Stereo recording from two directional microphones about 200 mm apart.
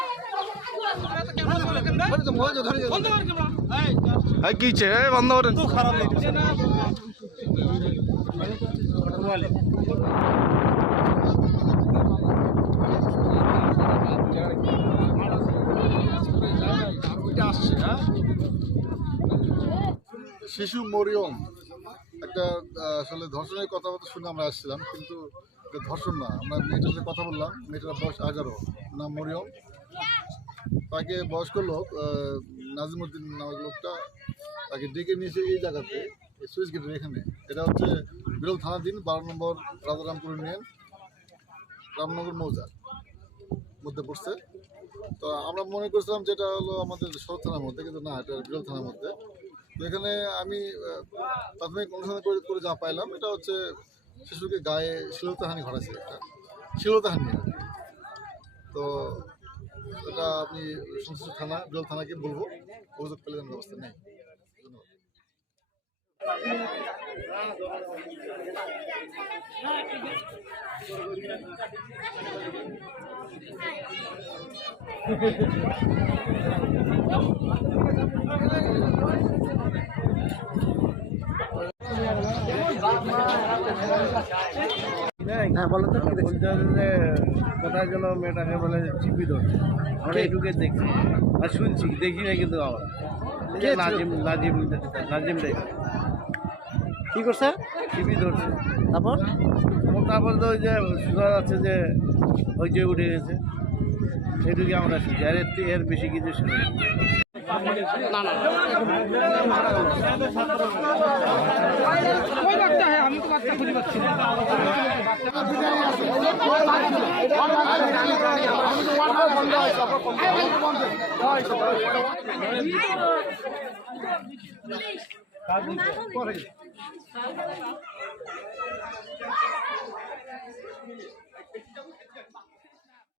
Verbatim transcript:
কিছে বন্ধ করেন তো খারাপ লাগছে না বলে শিশু মরিয়ম একটা আসলে ধর্ষণের কথাবার্তা শুনে আমরা আসছিলাম, কিন্তু ধর্ষণ না, আমরা মেয়েটার সাথে কথা বললাম। মেয়েটার বয়স এগারো, নাম মরিয়ম। তাকে বয়স্ক লোক নাজিমুদ্দিন নামের লোকটা তাকে ডেকে নিয়েছে এই জায়গাতে, সুইচ গেটের এখানে। এটা হচ্ছে বিরল থানাধীন বারো নম্বর রাজারামপুর ইউনিয়ন রামনগর মৌজার মধ্যে পড়ছে। তো আমরা মনে করছিলাম যেটা হলো আমাদের সদর থানার মধ্যে, কিন্তু না, এটা বিরল থানার মধ্যে। তো এখানে আমি প্রাথমিক অনুসন্ধান করে করে যা পাইলাম, এটা হচ্ছে শিশুকে গায়ে শ্লীলতাহানি ঘটাচ্ছে, একটা শ্লীলতাহানি। তো এটা আমি সংশ্লিষ্ট থানা বিরল থানাকে বলবো, অভিযোগ পেলে ব্যবস্থা নেই। হ্যাঁ বলো তো, বলতে যে কোথায় যেন মেয়েটাকে বলে চিপি ধরছে, আমরা এইটুকে দেখছি আর শুনছি, দেখি না কিন্তু আমরা। নাজিম নাজিম নাজিম রে কী করছে? চিপি ধরছে। তারপর তারপর তো ওই যে শোনা যাচ্ছে যে হইচই উঠে গেছে, সেটুকুই আমরা শুনছি, আর এর বেশি কিছু শুনি না। না আমি তো বাচ্চা খুঁজে পাচ্ছি না।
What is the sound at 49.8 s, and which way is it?
Speech, 10° right (ahead or behind).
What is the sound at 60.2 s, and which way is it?
Speech, 10° right (ahead or behind).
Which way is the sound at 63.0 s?
10° right (ahead or behind).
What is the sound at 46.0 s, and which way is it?
Speech, 30° right (ahead or behind).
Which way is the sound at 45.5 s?
10° right (ahead or behind).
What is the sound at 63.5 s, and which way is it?
A man's voice, 35° right (ahead or behind).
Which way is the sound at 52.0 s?
35° right (ahead or behind).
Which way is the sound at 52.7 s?
10° right (ahead or behind).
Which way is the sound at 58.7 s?
10° right (ahead or behind).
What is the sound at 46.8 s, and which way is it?
Speech, 5° right (ahead or behind).